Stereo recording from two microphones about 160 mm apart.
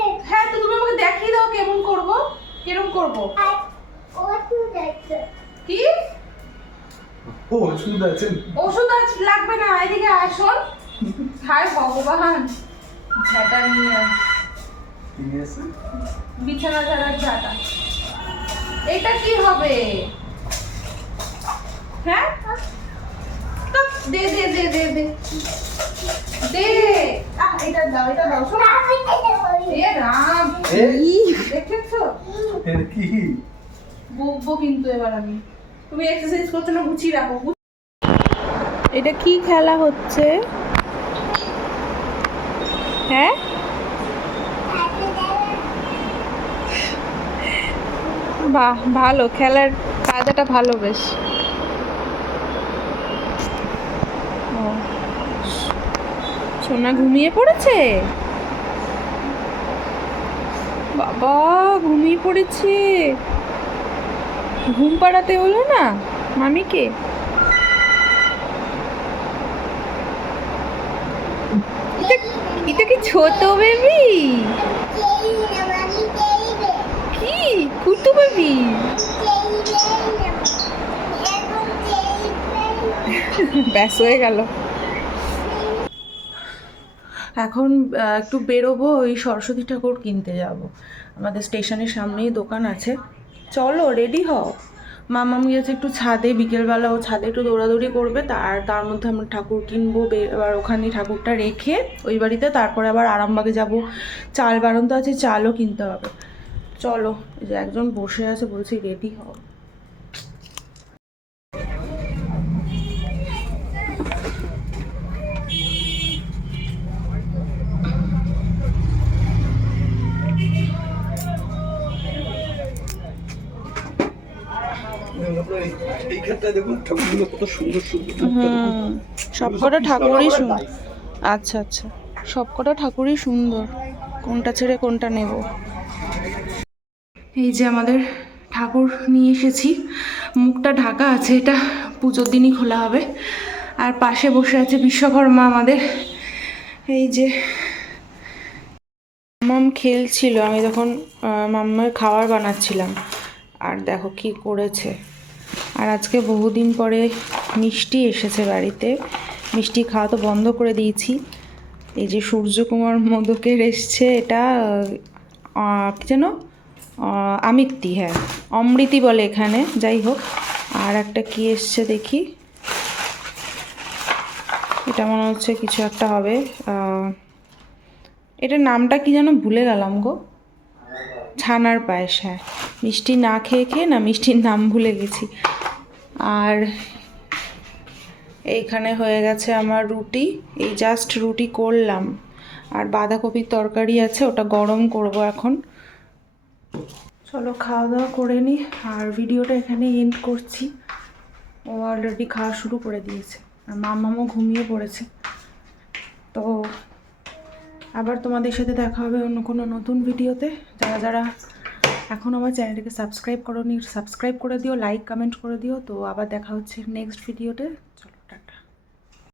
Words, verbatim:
হ্যাঁ তো তুমি আমাকে দেখিয়ে দাও কেমন করব কেমন করব ওষুধ আছে কি ওষুধ আছে ওষুধ আছে লাগবে না এদিকে আয় শোন হায় ভগবান ঝাঁটা নিয়ে নিয়ে এসে বিছানা ঝাড়ার ঝাঁটা এটা কি হবে হ্যাঁ দে দে দে দে দে দে আহ এটা দাও এটা দাও শোনো এ রাম এই দেখেছো এর কি বকবো কিন্তু এবার আমি তুমি এক্সারসাইজ করছো না গুছিয়ে রাখো এটা কি খেলা হচ্ছে হ্যাঁ বাহ ভালো খেলার কায়দাটা ভালো বেশ সোনা ঘুমিয়ে পড়েছে বাবা ঘুমিয়ে পড়েছে ঘুম পাড়াতে হলো না মামিকে এটা কি ছোট বেবি কি কুটু বেবি ব্যাস হয়ে গেল এখন একটু বেরোবো ওই সরস্বতী ঠাকুর কিনতে যাব আমাদের স্টেশনের সামনেই দোকান আছে চলো রেডি হও মামাম গিয়েছে একটু ছাদে বিকেলবেলা ও ছাদে একটু দৌড়াদৌড়ি করবে তার তার মধ্যে আমরা ঠাকুর কিনবো এবার ওখানে ঠাকুরটা রেখে ওই বাড়িতে তারপরে আবার আরামবাগে যাব চাল বারণ তো আছে চালও কিনতে হবে চলো এই যে একজন বসে আছে বলছি রেডি হও সবকটা ঠাকুরই সুন্দর আচ্ছা আচ্ছা সবকটা ঠাকুরই সুন্দর কোনটা ছেড়ে কোনটা নেব এই যে আমাদের ঠাকুর নিয়ে এসেছি মুখটা ঢাকা আছে এটা পুজোর দিনই খোলা হবে আর পাশে বসে আছে বিশ্বকর্মা আমাদের এই যে মাম খেলছিল আমি তখন মাম্মার খাবার বানাচ্ছিলাম আর দেখো কি করেছে আর আজকে বহুদিন পরে মিষ্টি এসেছে বাড়িতে মিষ্টি খাওয়া তো বন্ধ করে দিয়েছি এই যে সূর্যকুমার মোদকের এসছে এটা কি যেন আমিত্তি হ্যাঁ অমৃতি বলে এখানে যাই হোক আর একটা কি এসছে দেখি এটা মনে হচ্ছে কিছু একটা হবে এটার নামটা কি যেন ভুলে গেলাম গো ছানার পায়েস হ্যাঁ মিষ্টি না খেয়ে খেয়ে না মিষ্টির নাম ভুলে গেছি আর এইখানে হয়ে গেছে আমার রুটি এই জাস্ট রুটি করলাম আর বাঁধাকপির তরকারি আছে ওটা গরম করব এখন চলো খাওয়া দাওয়া করে নিই আর ভিডিওটা এখানে এন্ড করছি ও অলরেডি খাওয়া শুরু করে দিয়েছে আর মামামও ঘুমিয়ে পড়েছে তো আবার তোমাদের সাথে দেখা হবে অন্য কোনো নতুন ভিডিওতে যারা যারা এখন আমার চ্যানেলটিকে সাবস্ক্রাইব করোনি সাবস্ক্রাইব করে দিও লাইক কমেন্ট করে দিও তো আবার দেখা হচ্ছে নেক্সট ভিডিওতে চলো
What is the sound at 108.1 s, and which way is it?
Speech, 25° left (ahead or behind).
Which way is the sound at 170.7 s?
5° right (ahead or behind).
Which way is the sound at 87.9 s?
5° left (ahead or behind).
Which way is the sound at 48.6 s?
10° left (ahead or behind).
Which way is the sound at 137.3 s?
Centre (ahead or behind).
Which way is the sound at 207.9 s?
5° left (ahead or behind).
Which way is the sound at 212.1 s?
15° left (ahead or behind).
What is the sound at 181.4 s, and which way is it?
A woman's voice, 5° left (ahead or behind).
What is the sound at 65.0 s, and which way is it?
A woman's voice, 5° right (ahead or behind).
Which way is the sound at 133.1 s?
15° left (ahead or behind).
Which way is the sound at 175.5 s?
10° left (ahead or behind).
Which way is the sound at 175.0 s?
Centre (ahead or behind).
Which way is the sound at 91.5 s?
5° left (ahead or behind).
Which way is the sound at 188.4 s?
Centre (ahead or behind).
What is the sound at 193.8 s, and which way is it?
A woman's voice, 10° left (ahead or behind).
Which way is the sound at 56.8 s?
5° left (ahead or behind).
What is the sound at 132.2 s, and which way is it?
Speech, 5° right (ahead or behind).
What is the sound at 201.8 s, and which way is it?
Speech, 5° left (ahead or behind).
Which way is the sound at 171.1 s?
Centre (ahead or behind).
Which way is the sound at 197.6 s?
15° left (ahead or behind).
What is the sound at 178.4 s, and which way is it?
A woman's voice, 5° left (ahead or behind).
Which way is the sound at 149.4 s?
Centre (ahead or behind).